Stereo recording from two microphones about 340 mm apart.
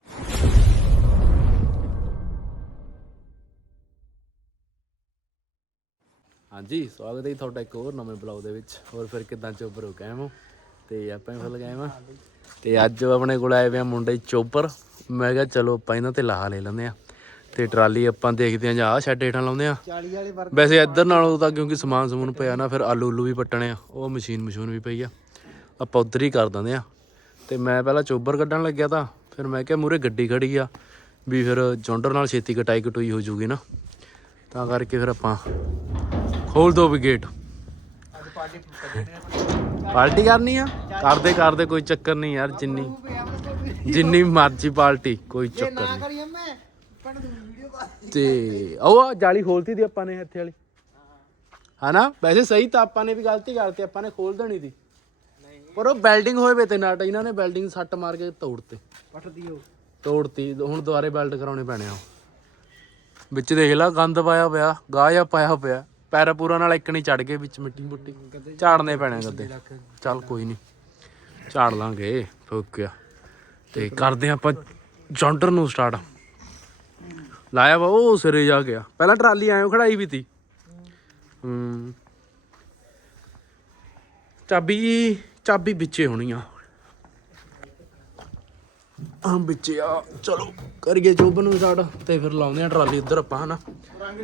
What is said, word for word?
ਹਾਂਜੀ ਸਵਾਗਤ ਹੈ ਤੁਹਾਡਾ ਇੱਕ ਹੋਰ ਨਵੇਂ ਬਲੌਗ ਦੇ ਵਿੱਚ। ਹੋਰ ਫਿਰ ਕਿੱਦਾਂ ਚੋਬਰ ਹੋ ਗਏ ਹੋ ਤੇ ਆਪਾਂ ਵੀ ਫੁੱਲ ਗਏ ਵਾ ਤੇ ਅੱਜ ਆਪਣੇ ਕੋਲ ਆਏ ਵੇ ਆ ਮੁੰਡੇ ਚੋਬਰ। ਮੈਂ ਕਿਹਾ ਚਲੋ ਆਪਾਂ ਇਹਨਾਂ ਤੇ ਲਾਹਾ ਲੈ ਲੈਂਦੇ ਆ ਤੇ ਟਰਾਲੀ ਆਪਾਂ ਦੇਖਦੇ ਆ ਜਾਂ ਆਹ ਸ਼ੈੱਡ ਹੇਠਾਂ ਲਾਉਂਦੇ ਆ। ਵੈਸੇ ਇੱਧਰ ਨਾਲੋਂ ਤਾਂ ਕਿਉਂਕਿ ਸਮਾਨ ਸਮੂਨ ਪਿਆ ਨਾ, ਫਿਰ ਆਲੂ ਉਲੂ ਵੀ ਪੱਟਣੇ ਆ, ਉਹ ਮਸ਼ੀਨ ਮਸ਼ੂਨ ਵੀ ਪਈ ਆ, ਆਪਾਂ ਉੱਧਰ ਹੀ ਕਰ ਦਿੰਦੇ ਆ। ਤੇ ਮੈਂ ਪਹਿਲਾਂ ਚੋਬਰ ਕੱਢਣ ਲੱਗਿਆ ਤਾਂ ਫਿਰ ਮੈਂ ਕਿਹਾ ਮੂਹਰੇ ਗੱਡੀ ਖੜੀ ਆ ਵੀ ਫਿਰ ਜੌਂਡਰ ਨਾਲ ਛੇਤੀ ਕਟਾਈ ਕਟੂਈ ਹੋ ਜੂਗੀ ਨਾ, ਤਾਂ ਕਰਕੇ ਫਿਰ ਆਪਾਂ ਖੋਲ ਦੋ ਵੀ ਗੇਟ। ਪਾਰਟੀ ਕਰਨੀ ਆ ਕਰਦੇ ਕਰਦੇ ਕੋਈ ਚੱਕਰ ਨਹੀਂ ਯਾਰ, ਜਿੰਨੀ ਜਿੰਨੀ ਮਰਜ਼ੀ ਪਾਰਟੀ ਕੋਈ ਚੱਕਰ ਨਹੀਂ। ਤੇ ਉਹ ਜਾਲੀ ਖੋਲਤੀ ਦੀ ਆਪਾਂ ਨੇ ਇੱਥੇ ਵਾਲੀ ਹਨਾ। ਵੈਸੇ ਸਹੀ ਤਾਂ ਆਪਾਂ ਨੇ ਵੀ ਗਲਤੀ ਕਰਤੀ, ਆਪਾਂ ਨੇ ਖੋਲ ਦੇਣੀ ਸੀ ਪਰ ਉਹ ਬੈਲਡਿੰਗ ਹੋਏ ਵੇ ਤੇ ਨਟ ਇਹਨਾਂ ਨੇ ਬੈਲਡਿੰਗ ਸੱਟ ਮਾਰ ਕੇ ਤੋੜਤੇ ਤੋੜਤੀ। ਹੁਣ ਦੁਬਾਰੇ ਬੈਲਟ ਕਰਾਉਣੇ ਪੈਣੇ ਆ। ਵਿੱਚ ਦੇਖ ਲਾ ਗੰਦ ਪਾਇਆ ਪਿਆ, ਗਾਹ ਜਿਹਾ ਪਾਇਆ ਪਿਆ, ਪੈਰਾ ਪੂਰਾ ਨਾਲ ਇੱਕ ਨਹੀਂ ਚੜ ਗਏ ਵਿੱਚ ਮਿੱਟੀ ਮੁੱਟੀ ਝਾੜਨੇ ਪੈਣੇ ਗੱਦੇ। ਚੱਲ ਕੋਈ ਨਹੀਂ ਝਾੜ ਲਾਂਗੇ ਫੋਕਿਆ। ਤੇ ਕਰਦੇ ਆਪਾਂ ਜੌਂਡਰ ਨੂੰ ਸਟਾਰਟ। ਲਾਇਆ ਵਾ ਉਹ ਸਿਰੇ ਜਾ ਗਿਆ, ਪਹਿਲਾਂ ਟਰਾਲੀ ਆਇਓ ਖੜਾਈ ਵੀ ਤੀ। ਹੂੰ ਚਾਬੀ ਚਾਬੀ ਵਿੱਚੇ ਹੋਣੀ ਆ, ਵਿੱਚੇ ਆ। ਚਲੋ ਕਰੀਏ ਚੋਬਰ ਨੂੰ ਸਟਾਰਟ ਤੇ ਫਿਰ ਲਾਉਂਦੇ ਆ ਟਰਾਲੀ ਇੱਧਰ ਆਪਾਂ ਹਨਾ।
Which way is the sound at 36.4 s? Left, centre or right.
Centre.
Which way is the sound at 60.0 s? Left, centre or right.
Centre.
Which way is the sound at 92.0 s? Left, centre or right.
Right.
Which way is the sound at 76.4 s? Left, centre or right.
Centre.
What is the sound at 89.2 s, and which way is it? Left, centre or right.
Speech, centre.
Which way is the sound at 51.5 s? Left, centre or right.
Centre.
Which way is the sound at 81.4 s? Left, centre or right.
Centre.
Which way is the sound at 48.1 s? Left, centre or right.
Centre.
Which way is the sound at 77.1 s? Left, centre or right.
Centre.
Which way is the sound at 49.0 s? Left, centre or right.
Centre.